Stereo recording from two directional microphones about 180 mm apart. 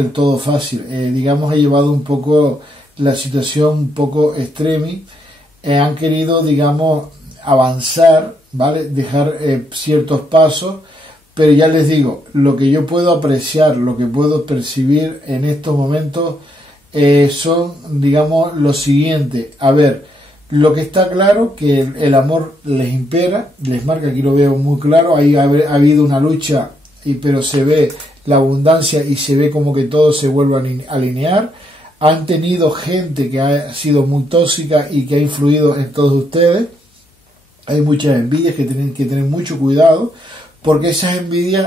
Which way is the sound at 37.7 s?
25° right (ahead or behind).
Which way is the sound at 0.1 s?
30° right (ahead or behind).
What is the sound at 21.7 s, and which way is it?
A man's voice, 30° right (ahead or behind).